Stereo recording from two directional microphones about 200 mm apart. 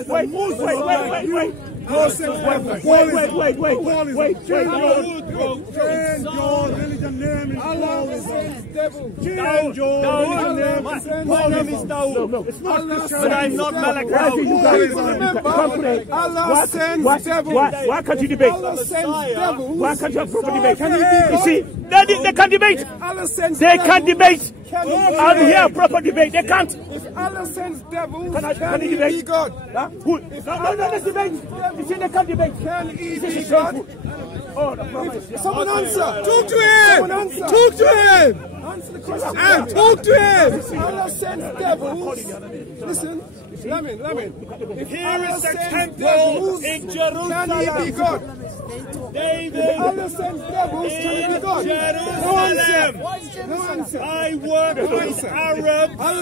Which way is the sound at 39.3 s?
70° left (ahead or behind).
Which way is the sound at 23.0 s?
10° right (ahead or behind).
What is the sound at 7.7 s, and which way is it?
A man's voice, 50° left (ahead or behind).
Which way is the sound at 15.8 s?
20° left (ahead or behind).